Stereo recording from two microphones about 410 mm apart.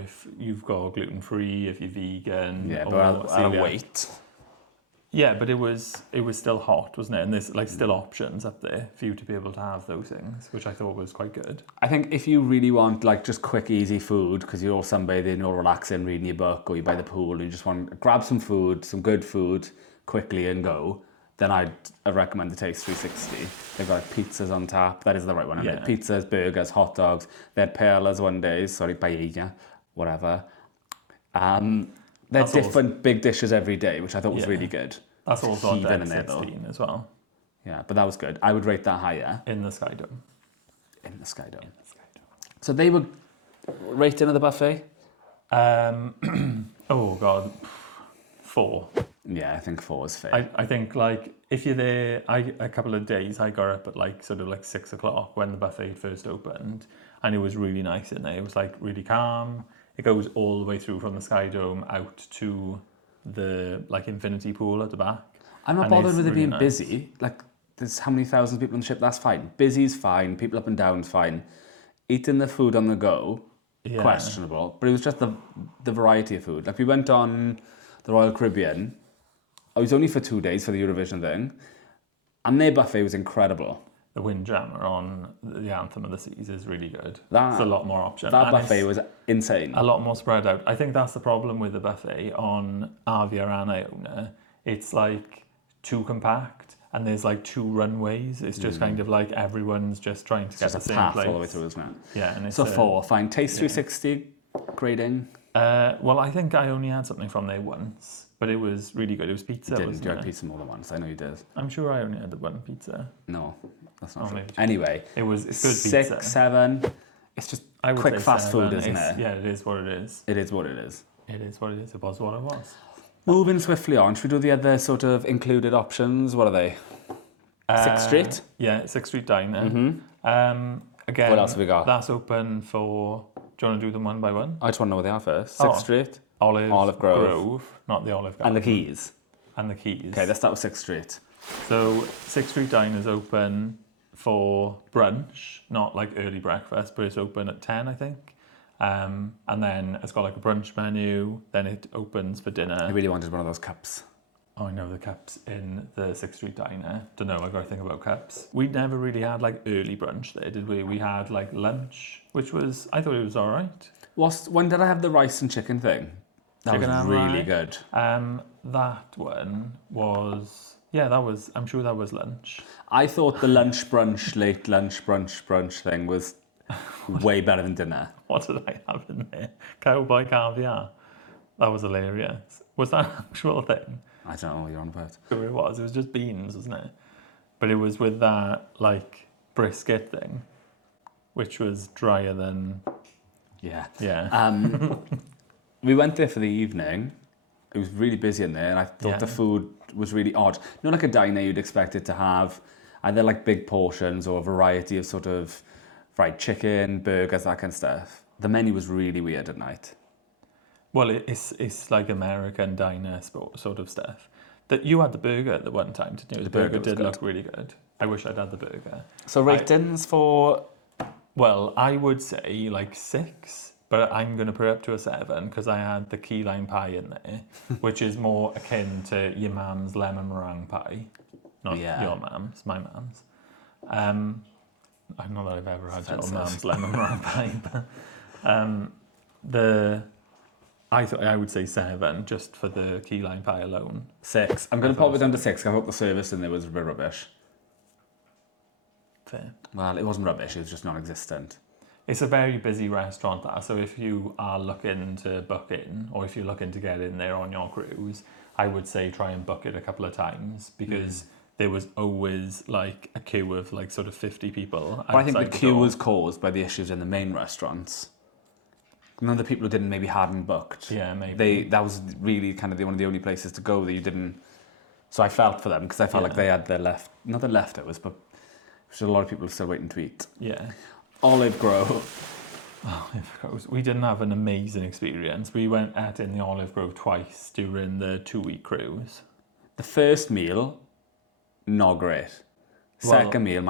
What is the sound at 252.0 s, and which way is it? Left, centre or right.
Speech, right.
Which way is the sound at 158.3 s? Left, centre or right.
Right.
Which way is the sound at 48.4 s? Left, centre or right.
Right.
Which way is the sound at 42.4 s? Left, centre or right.
Left.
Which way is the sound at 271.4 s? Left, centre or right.
Left.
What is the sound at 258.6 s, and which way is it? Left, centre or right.
Speech, right.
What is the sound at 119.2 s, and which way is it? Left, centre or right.
Speech, right.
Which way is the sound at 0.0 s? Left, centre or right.
Right.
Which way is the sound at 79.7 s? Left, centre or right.
Left.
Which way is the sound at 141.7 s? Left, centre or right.
Right.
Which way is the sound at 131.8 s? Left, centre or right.
Right.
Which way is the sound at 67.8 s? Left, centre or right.
Left.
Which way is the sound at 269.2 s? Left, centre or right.
Left.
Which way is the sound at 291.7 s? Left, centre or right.
Left.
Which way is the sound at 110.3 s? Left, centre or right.
Left.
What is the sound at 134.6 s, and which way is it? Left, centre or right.
Speech, left.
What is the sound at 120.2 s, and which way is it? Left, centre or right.
Speech, left.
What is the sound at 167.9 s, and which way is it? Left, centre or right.
Speech, right.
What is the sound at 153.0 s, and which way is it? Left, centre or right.
Speech, left.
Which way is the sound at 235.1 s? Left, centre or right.
Right.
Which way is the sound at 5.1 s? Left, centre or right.
Right.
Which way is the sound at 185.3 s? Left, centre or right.
Right.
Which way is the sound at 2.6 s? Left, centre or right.
Left.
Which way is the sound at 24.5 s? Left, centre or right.
Left.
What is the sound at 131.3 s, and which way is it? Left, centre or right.
Speech, left.